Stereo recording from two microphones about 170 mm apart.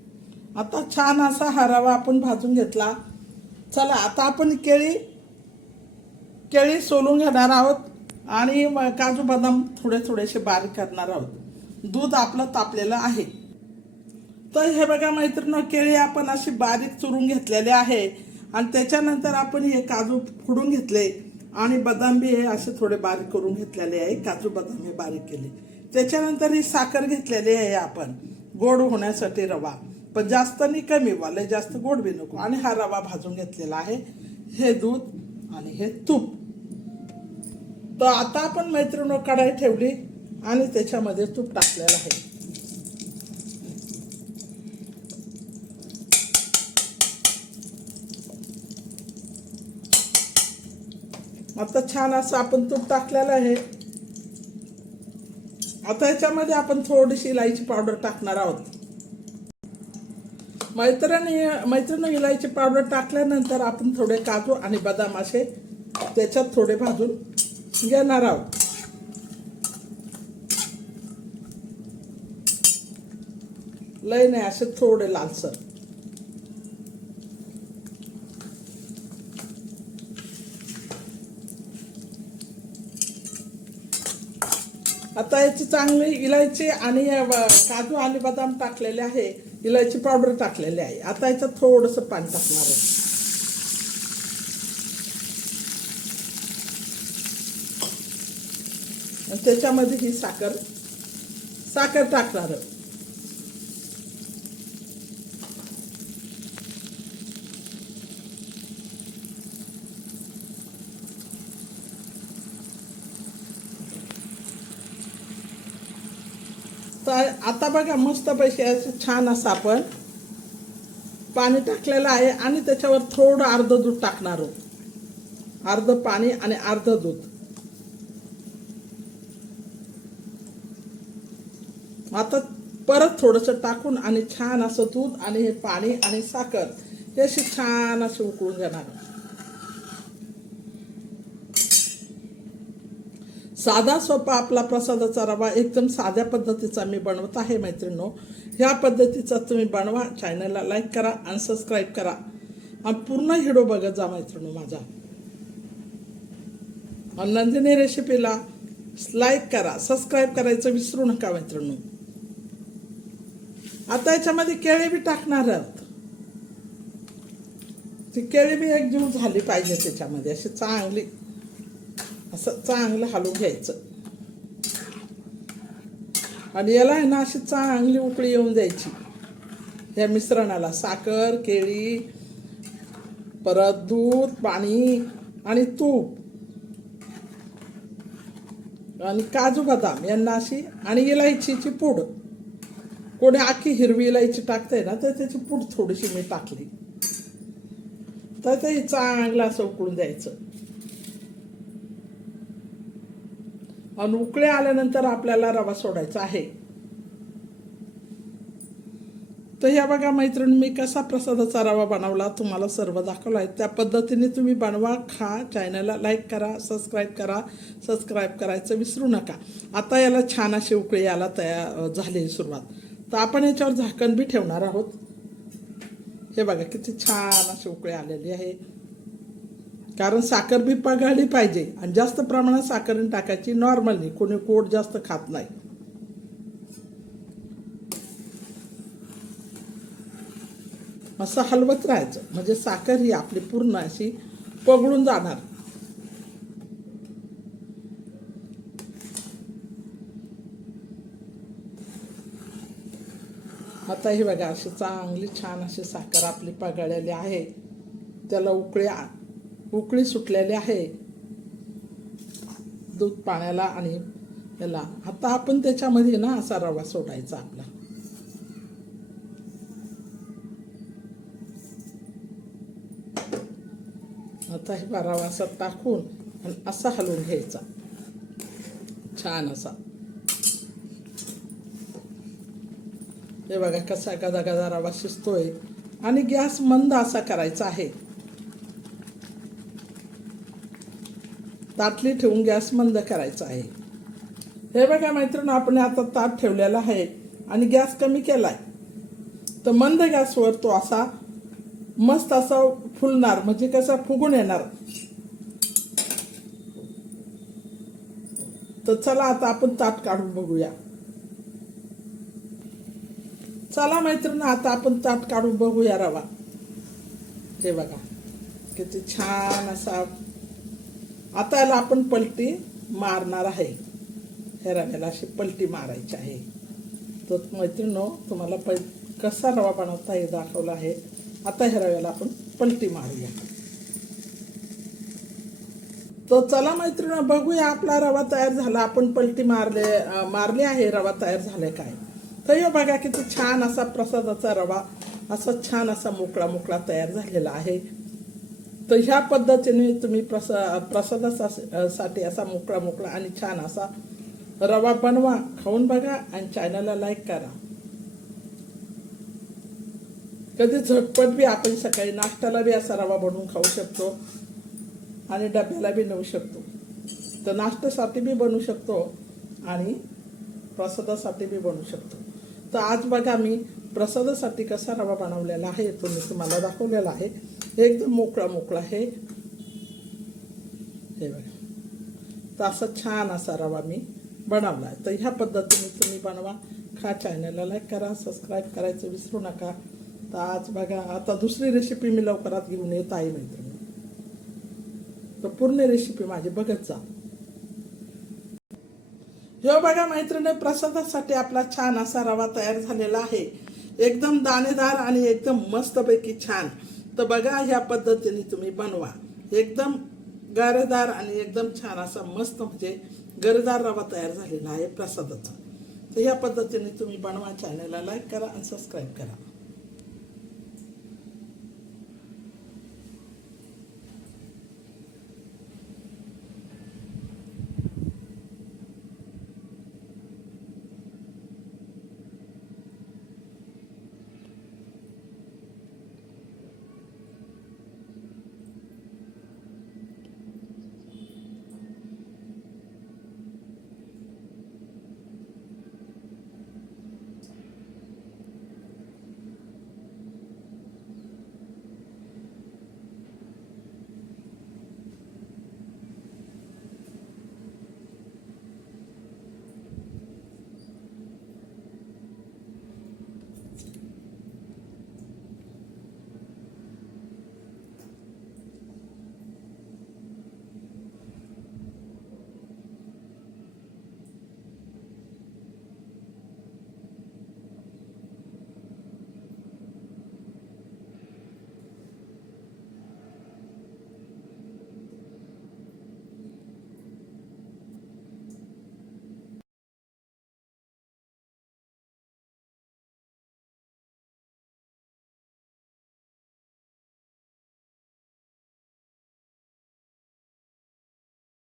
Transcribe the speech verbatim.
आता छान असा हा रवा आपण भाजून घेतला. चला आता आपण केळी केळी सोलून घेणार आहोत आणि काजू बदाम थोडे थोडेसे बारीक करणार आहोत. दूध आपलं तापलेलं आहे. तर हे बघा मैत्रिणी, केळी आपण अशी बारीक चुरून घेतलेली आहे आणि त्याच्यानंतर आपण हे काजू फोडून घेतले आणि बदाम बी हे असे थोडे बारीक करून घेतलेले आहे. काजू बदाम हे बारीक केले. त्याच्यानंतर ही साखर घेतलेली आहे आपण गोड होण्यासाठी रवा, पण जास्त नाही कमी वाले, जास्त गोड बी नको. आणि हा रवा भाजून घेतलेला आहे. हे दूध आणि हे तूप. तर आता आपण मैत्रिणी कढाई ठेवली आणि त्याच्यामध्ये तूप टाकलेलं आहे. आता छान असं आपण तूप टाकलेलं आहे. आता याच्यामध्ये आपण थोडीशी इलायची पावडर टाकणार आहोत. मैत्रिणी मैत्रिणी इलायची पावडर टाकल्यानंतर आपण थोडे काजू आणि बदाम असे त्याच्यात थोडे भाजून घेणार आहोत. लय नाही, असे थोडे लालसर. आता याची चांगली इलायची आणि काजू आणि बदाम टाकलेले आहे, इलायची पावडर टाकलेली आहे. आता याच्यात थोडंसं पाणी टाकणार आहे. त्याच्यामध्ये ही साखर साखर टाकणार आहे. तर आता बघा मस्त पैसे छान असं आपण पाणी टाकलेलं आहे आणि त्याच्यावर थोडं अर्ध दूध टाकणार आहोत. अर्ध पाणी आणि अर्ध दूध. आता परत थोडंसं टाकून आणि छान असं दूध आणि हे पाणी आणि साखर हे अशी छान असं उकळून घेणार. साधा सोपा आपला प्रसादाचा रवा एकदम साध्या पद्धतीचा मी बनवत आहे मैत्रिणींनो. ह्या पद्धतीचा तुम्ही बनवा. चॅनलला लाईक करा आणि सबस्क्राईब करा आणि पूर्ण व्हिडिओ बघत जा मैत्रिणींनो माझा. आणि नंदिनी रेसिपीला लाईक करा, सबस्क्राईब करायचं विसरू नका मैत्रिणींनो. आता याच्यामध्ये केळी बी टाकणार आहोत. ती केळी बी एक जीव झाली पाहिजे त्याच्यामध्ये. अशी चांगली असं चांगलं हलवून घ्यायचं आणि याला आहे ना अशी चांगली उकळी येऊन द्यायची. या मिश्रणाला साखर, केळी, परत दूध, पाणी आणि तूप आणि काजू बदाम यांना अशी आणि इलायचीची पूड. कोणी आखी हिरवी इलायची टाकते ना तर त्याची पूड थोडीशी मी टाकली. तर ते चांगलं असं उकळून द्यायचं. आणि उकळे आल्यानंतर आपल्याला रवा सोडायचा आहे. तर ह्या बघा मैत्रिणी, मी कसा प्रसादाचा रवा बनवला तुम्हाला सर्व दाखवला आहे. त्या पद्धतीने तुम्ही बनवा, खा. चॅनलला लाईक करा, सबस्क्राईब करा. सबस्क्राईब करायचं विसरू नका. आता याला छान अशी उकळी याला तयार झाली सुरुवात. तर आपण याच्यावर झाकण बी ठेवणार आहोत. हे बघा किती छान अशी उकळी आलेली आहे. कारण साखर बी पगाळली पाहिजे आणि जास्त प्रमाणात साखर टाकायची. नॉर्मल नाही, कोणी गोड जास्त खात नाही. असं हलवत राहायचं म्हणजे साखर ही आपली पूर्ण अशी पगळून जाणार. आता ही बघा अशी चांगली छान अशी साखर आपली पगाळलेली आहे. त्याला उकळी उकळी सुटलेली आहे दूध पाण्याला आणि याला. आता आपण त्याच्यामध्ये ना असा रवा सोडायचा आपला. आता हे बारावा असा टाकून आणि असा हलवून घ्यायचा छान असा. हे बघा कसा गदा गदा रवा शिजतोय. आणि गॅस मंद असा करायचा आहे. ताटली ठेवून गॅस मंद करायचा आहे. हे बघा मैत्रिणी, आपण आता ताट ठेवलेला आहे आणि गॅस कमी केलाय. तर मंद गॅसवर तो असा मस्त असा फुलणार, म्हणजे कसा फुगून येणार. तर चला आता आपण ताट काढून बघूया. चला मैत्रिणी, आता आपण ताट काढून बघूया रवा. हे बघा किती छान असा. आता याला आपण पलटी मारणार आहे. हे रव्याला अशी पलटी मारायची आहे. तर मैत्रिणींनो, तुम्हाला पै कसा रवा बनवता हे दाखवला आहे. आता ह्या रव्याला आपण पलटी मारूया. तर चला मैत्रिणी, बघूया आपला रवा तयार झाला. आपण पलटी मारले मारली आहे. रवा तयार झालाय काय. तर हे बघा किती छान असा प्रसादाचा रवा असा छान असा मोकळा मोकळा तयार झालेला आहे. तर ह्या पद्धतीने तुम्ही प्रसा प्रसादासाठी असा मोकळा मोकळा आणि छान असा रवा बनवा, खाऊन बघा आणि चॅनलला लाईक करा. कधी झटपट बी आपण सकाळी नाश्त्याला बी असा रवा बनवून खाऊ शकतो आणि डब्याला बी नेऊ शकतो. तर नाश्त्यासाठी बी बनवू शकतो आणि प्रसादासाठी बी बनवू शकतो. तर आज बघा मी प्रसादासाठी कसा रवा बनवलेला आहे तो मी तुम्हाला दाखवलेला आहे. एकदम मोकळा मोकळा आहे. हे बघा, तर असा छान असा रवा मी बनवला आहे. तर ह्या पद्धतीने तुम्ही बनवा, खा, चॅनलला लाईक करा, सबस्क्राईब करायचं विसरू नका. तर आज बघा आता दुसरी रेसिपी मी लवकरात घेऊन येत आहे मैत्रिणी. तर पूर्ण रेसिपी माझी बघत जा. हे बघा मैत्रिणी, प्रसादासाठी आपला छान असा रवा तयार झालेला आहे. एकदम दाणेदार आणि एकदम मस्तपैकी छान. तर बघा ह्या पद्धतीने तुम्ही बनवा. एकदम गारेदार आणि एकदम छान असा मस्त म्हणजे गरेदार रवा तयार झालेला आहे प्रसादाचा. तर ह्या पद्धतीने तुम्ही बनवा, चॅनलला लाईक करा आणि सबस्क्राईब करा.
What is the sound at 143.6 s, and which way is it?
Speech, 10° right (ahead or behind).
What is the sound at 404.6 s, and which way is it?
Speech, 5° right (ahead or behind).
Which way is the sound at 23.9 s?
10° right (ahead or behind).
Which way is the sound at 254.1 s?
10° right (ahead or behind).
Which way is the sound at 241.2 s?
15° right (ahead or behind).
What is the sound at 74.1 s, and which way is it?
A woman's voice, 15° right (ahead or behind).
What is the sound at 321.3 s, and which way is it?
A woman's voice, 15° right (ahead or behind).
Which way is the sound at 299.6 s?
10° right (ahead or behind).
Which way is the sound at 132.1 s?
10° right (ahead or behind).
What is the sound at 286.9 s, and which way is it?
Speech, 15° right (ahead or behind).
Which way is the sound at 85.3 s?
10° right (ahead or behind).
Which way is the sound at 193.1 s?
10° right (ahead or behind).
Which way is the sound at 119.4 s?
15° right (ahead or behind).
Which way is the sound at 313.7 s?
10° right (ahead or behind).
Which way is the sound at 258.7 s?
15° right (ahead or behind).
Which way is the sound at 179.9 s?
10° right (ahead or behind).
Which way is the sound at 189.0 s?
10° right (ahead or behind).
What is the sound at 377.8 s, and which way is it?
Speech, 15° right (ahead or behind).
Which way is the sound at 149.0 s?
35° right (ahead or behind).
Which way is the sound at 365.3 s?
15° right (ahead or behind).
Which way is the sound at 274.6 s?
15° right (ahead or behind).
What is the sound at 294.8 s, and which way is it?
Speech, 10° right (ahead or behind).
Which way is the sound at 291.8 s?
15° right (ahead or behind).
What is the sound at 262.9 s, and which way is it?
Speech, 15° right (ahead or behind).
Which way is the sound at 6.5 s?
10° right (ahead or behind).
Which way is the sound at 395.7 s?
10° right (ahead or behind).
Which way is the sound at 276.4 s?
15° right (ahead or behind).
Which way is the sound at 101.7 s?
10° right (ahead or behind).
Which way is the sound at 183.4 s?
5° right (ahead or behind).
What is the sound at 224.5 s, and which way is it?
A woman's voice, 20° right (ahead or behind).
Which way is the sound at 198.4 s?
10° right (ahead or behind).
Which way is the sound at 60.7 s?
10° right (ahead or behind).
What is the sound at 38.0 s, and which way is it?
Speech, 10° right (ahead or behind).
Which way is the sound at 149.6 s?
10° right (ahead or behind).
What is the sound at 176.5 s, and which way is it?
Speech, 10° right (ahead or behind).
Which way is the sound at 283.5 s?
15° right (ahead or behind).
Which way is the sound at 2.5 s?
30° right (ahead or behind).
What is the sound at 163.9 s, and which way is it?
Speech, 15° right (ahead or behind).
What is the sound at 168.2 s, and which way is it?
Speech, 10° right (ahead or behind).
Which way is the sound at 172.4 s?
10° right (ahead or behind).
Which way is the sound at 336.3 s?
15° right (ahead or behind).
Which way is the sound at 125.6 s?
15° right (ahead or behind).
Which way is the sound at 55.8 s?
15° right (ahead or behind).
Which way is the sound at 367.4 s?
15° right (ahead or behind).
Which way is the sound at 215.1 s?
5° right (ahead or behind).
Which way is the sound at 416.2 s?
10° right (ahead or behind).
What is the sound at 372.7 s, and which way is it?
Speech, 15° right (ahead or behind).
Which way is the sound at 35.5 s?
5° right (ahead or behind).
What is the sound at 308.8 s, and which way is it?
Speech, 15° right (ahead or behind).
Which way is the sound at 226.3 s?
10° right (ahead or behind).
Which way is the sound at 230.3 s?
15° right (ahead or behind).